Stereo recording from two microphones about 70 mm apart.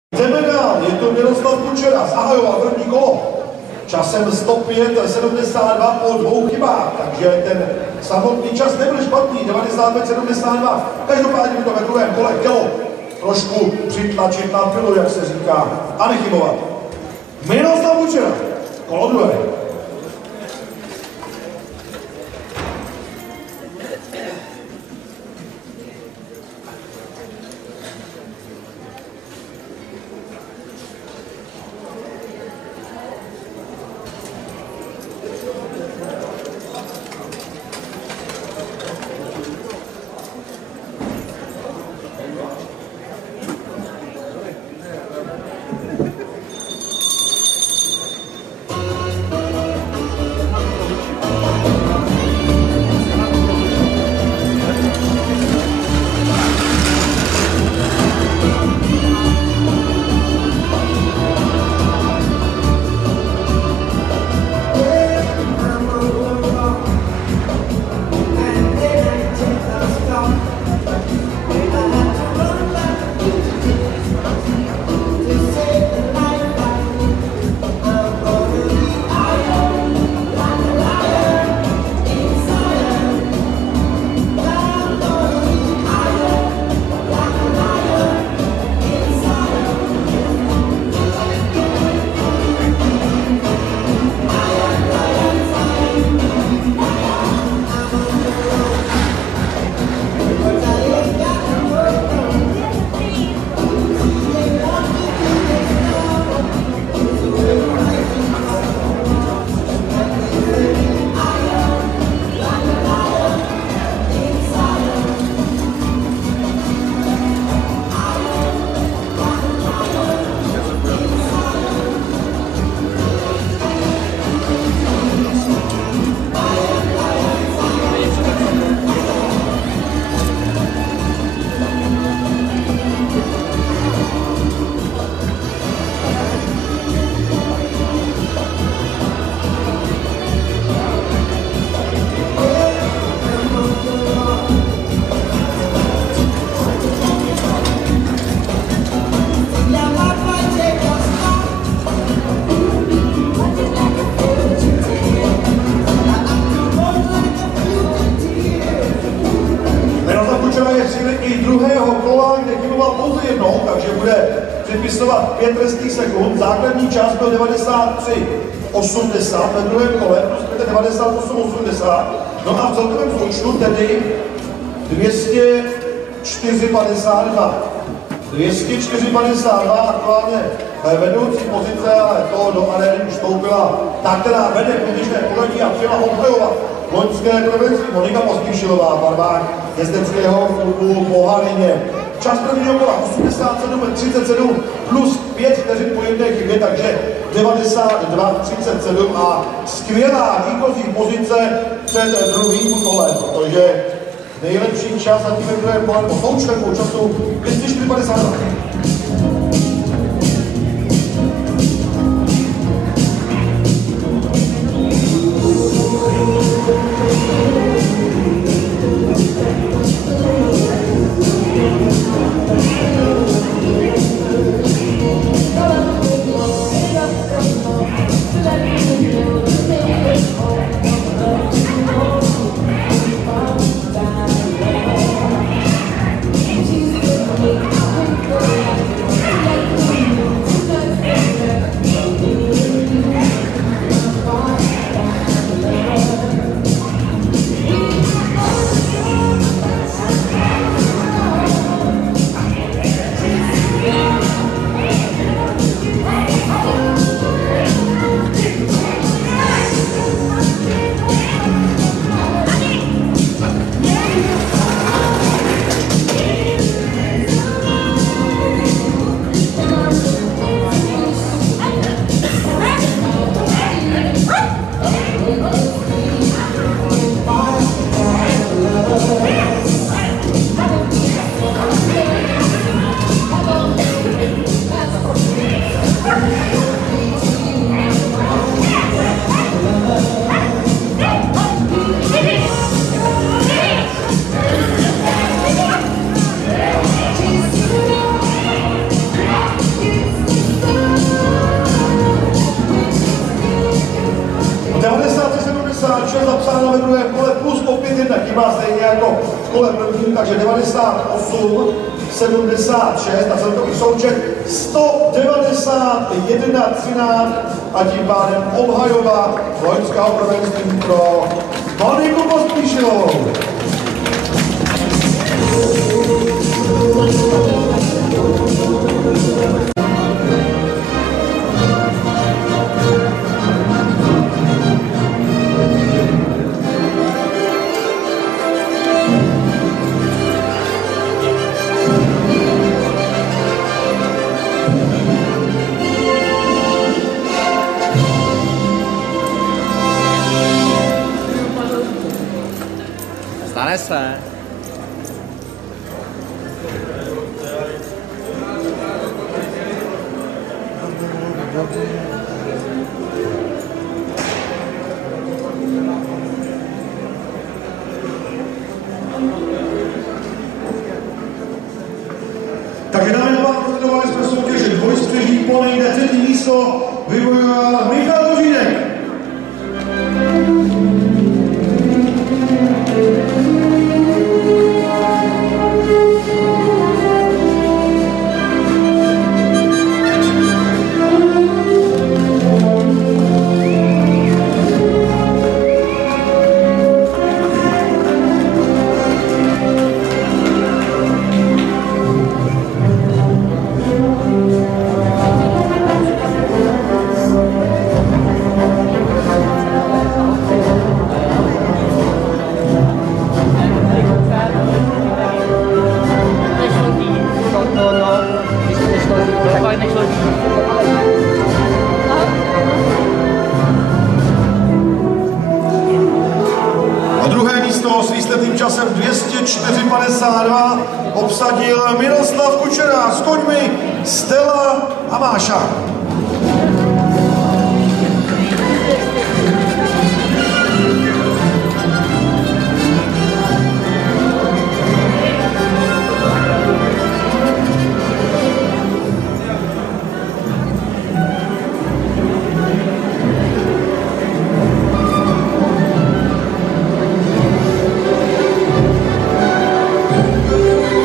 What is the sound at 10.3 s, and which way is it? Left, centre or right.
A man's voice, centre.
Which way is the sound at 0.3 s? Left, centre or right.
Centre.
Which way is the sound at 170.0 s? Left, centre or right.
Centre.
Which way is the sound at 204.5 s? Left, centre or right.
Centre.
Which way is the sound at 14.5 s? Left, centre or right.
Centre.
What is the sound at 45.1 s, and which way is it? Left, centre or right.
Music, centre.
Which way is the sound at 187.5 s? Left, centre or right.
Centre.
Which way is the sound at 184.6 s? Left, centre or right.
Centre.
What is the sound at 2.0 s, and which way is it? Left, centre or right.
A man's voice, centre.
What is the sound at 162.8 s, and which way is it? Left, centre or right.
Speech, right.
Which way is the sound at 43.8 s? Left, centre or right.
Centre.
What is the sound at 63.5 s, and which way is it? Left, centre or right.
Music, right.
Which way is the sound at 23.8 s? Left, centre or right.
Centre.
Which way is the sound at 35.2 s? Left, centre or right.
Centre.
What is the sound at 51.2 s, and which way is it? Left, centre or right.
Music, right.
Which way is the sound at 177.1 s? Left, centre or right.
Centre.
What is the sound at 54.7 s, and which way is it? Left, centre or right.
Music, centre.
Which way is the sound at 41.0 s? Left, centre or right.
Centre.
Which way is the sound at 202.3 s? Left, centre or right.
Centre.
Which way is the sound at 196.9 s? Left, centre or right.
Centre.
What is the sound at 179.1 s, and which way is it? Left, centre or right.
A man's voice, centre.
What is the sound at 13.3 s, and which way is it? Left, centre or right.
A man's voice, right.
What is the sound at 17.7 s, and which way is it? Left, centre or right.
A man's voice, centre.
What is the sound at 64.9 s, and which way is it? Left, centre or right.
Music, centre.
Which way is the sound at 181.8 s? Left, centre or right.
Centre.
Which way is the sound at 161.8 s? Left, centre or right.
Centre.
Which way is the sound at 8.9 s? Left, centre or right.
Right.